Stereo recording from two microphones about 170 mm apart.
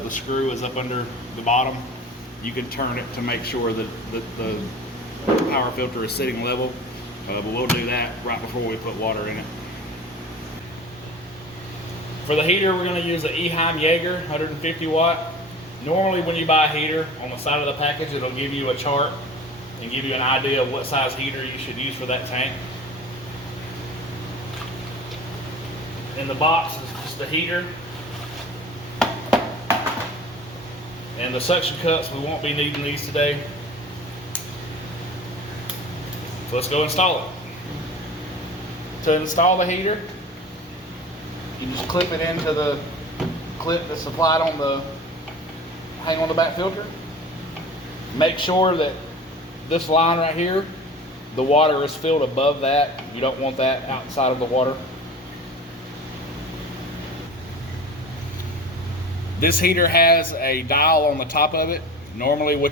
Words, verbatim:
The screw is up under the bottom. You can turn it to make sure that, that the power filter is sitting level, uh, but we'll do that right before we put water in it. For the heater, we're going to use an Eheim Jaeger one hundred fifty watt. Normally when you buy a heater, on the side of the package it'll give you a chart and give you an idea of what size heater you should use for that tank. In the box is just the heater. And the suction cups, we won't be needing these today. So let's go install it. To install the heater, you just clip it into the clip that's supplied on the hang on the back filter. Make sure that this line right here, the water is filled above that. You don't want that outside of the water. This heater has a dial on the top of it. Normally what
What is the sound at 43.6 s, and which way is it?
Speech, 20° left (ahead or behind).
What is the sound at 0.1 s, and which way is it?
Speech, 45° left (ahead or behind).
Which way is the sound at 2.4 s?
60° left (ahead or behind).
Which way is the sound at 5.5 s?
65° left (ahead or behind).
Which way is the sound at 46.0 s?
25° left (ahead or behind).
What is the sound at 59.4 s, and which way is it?
Speech, 60° left (ahead or behind).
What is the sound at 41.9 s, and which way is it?
Speech, 25° left (ahead or behind).